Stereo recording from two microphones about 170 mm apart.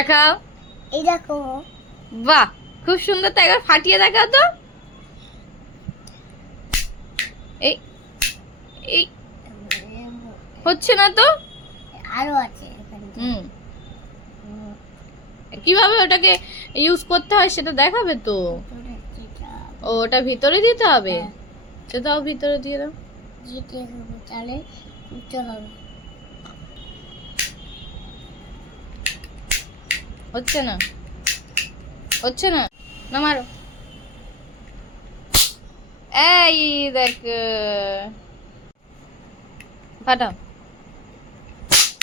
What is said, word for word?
দেখাও, এই দেখো। বাহ, খুব সুন্দর। তো একবার ফাটিয়ে দেখাও তো। এই এই হচ্ছে না তো, আরো আছে। হুম, কিভাবে ওটাকে ইউজ করতে হয় সেটা দেখাবে তো। ও, ওটা ভিতরে দিতে হবে। সেটাও ভিতরে দিয়ে দাও। তাহলে দিতে হবে। হচ্ছে না, হচ্ছে না, না মারো। এই দেখ, ফাটাও।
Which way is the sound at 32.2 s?
20° left (ahead or behind).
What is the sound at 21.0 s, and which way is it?
Speech, 20° left (ahead or behind).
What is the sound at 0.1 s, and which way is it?
A woman's voice, 15° left (ahead or behind).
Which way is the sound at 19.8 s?
20° left (ahead or behind).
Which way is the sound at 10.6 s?
10° left (ahead or behind).